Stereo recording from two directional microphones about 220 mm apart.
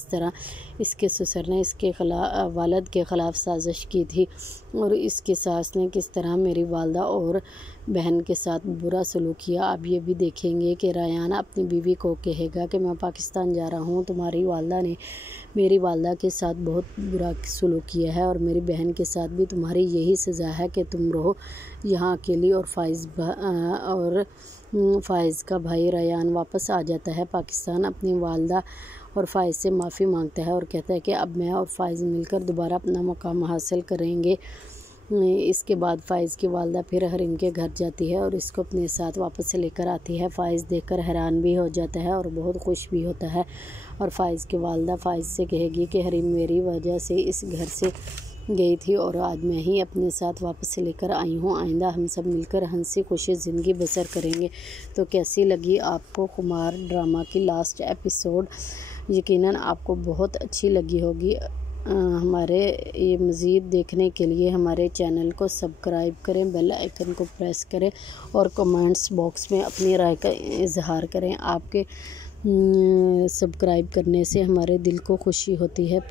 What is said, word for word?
इस तरह इसके ससुर ने इसके खिलाफ वालिद के ख़िलाफ़ साजिश की थी और इसकी सास ने किस तरह मेरी वालदा और बहन के साथ बुरा सलूक किया। आप ये भी देखेंगे कि रायान अपनी बीवी को कहेगा कि मैं पाकिस्तान जा रहा हूँ, तुम्हारी वालदा ने मेरी वालदा के साथ बहुत बुरा सलूक किया है और मेरी बहन के साथ भी तुम्हारी यही सज़ा है कि तुम रहो यहाँ अकेली। और फ़ाइज़ और फ़ाइज़ का भाई रायान वापस आ जाता है पाकिस्तान, अपनी वालदा और फ़ाइज़ से माफ़ी मांगता है और कहता है कि अब मैं और फ़ाइज़ मिलकर दोबारा अपना मकाम हासिल करेंगे। इसके बाद फ़ाइज़ की वालदा फिर हरीम के घर जाती है और इसको अपने साथ वापस लेकर आती है। फ़ाइज़ देखकर हैरान भी हो जाता है और बहुत खुश भी होता है और फ़ाइज़ की वालदा फ़ाइज़ से कहेगी कि हरीम मेरी वजह से इस घर से गई थी और आज मैं ही अपने साथ वापस लेकर आई हूँ। आइंदा हम सब मिलकर हंसी खुशी ज़िंदगी बसर करेंगे। तो कैसी लगी आपको खुमार ड्रामा की लास्ट एपिसोड? यकीनन आपको बहुत अच्छी लगी होगी। आ, हमारे ये मज़ीद देखने के लिए हमारे चैनल को सब्सक्राइब करें, बेल आइकन को प्रेस करें और कमेंट्स बॉक्स में अपनी राय का इजहार करें। आपके सब्सक्राइब करने से हमारे दिल को खुशी होती है।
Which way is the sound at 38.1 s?
10° right (ahead or behind).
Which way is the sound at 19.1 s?
5° right (ahead or behind).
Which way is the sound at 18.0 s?
5° right (ahead or behind).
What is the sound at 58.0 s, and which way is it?
Speech, 5° right (ahead or behind).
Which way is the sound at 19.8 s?
15° left (ahead or behind).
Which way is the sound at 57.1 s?
10° left (ahead or behind).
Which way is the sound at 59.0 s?
15° left (ahead or behind).